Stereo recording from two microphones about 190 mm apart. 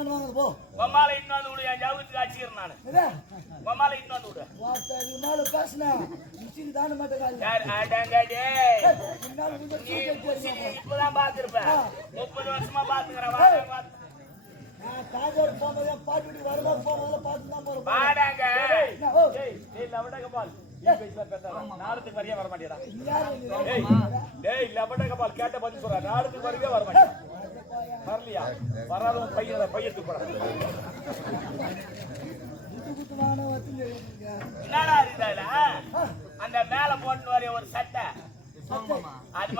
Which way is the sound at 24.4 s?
10° left (ahead or behind).